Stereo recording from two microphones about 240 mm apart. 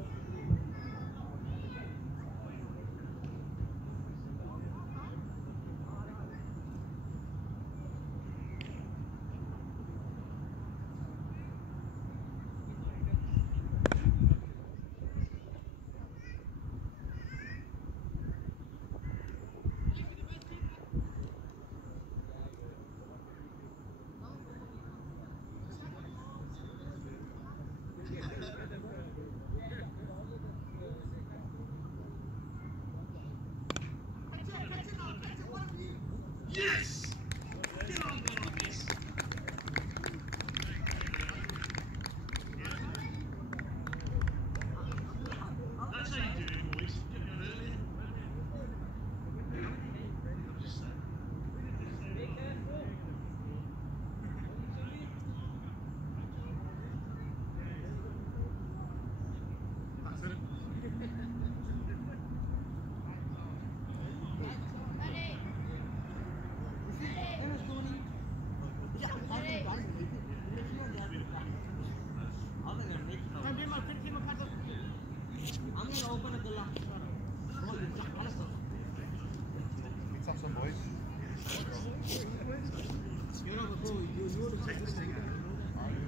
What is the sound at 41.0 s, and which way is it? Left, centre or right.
Run, left.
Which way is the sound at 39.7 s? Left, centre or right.
Left.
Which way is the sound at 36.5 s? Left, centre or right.
Centre.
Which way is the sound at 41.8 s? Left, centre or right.
Left.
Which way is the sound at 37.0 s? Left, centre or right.
Left.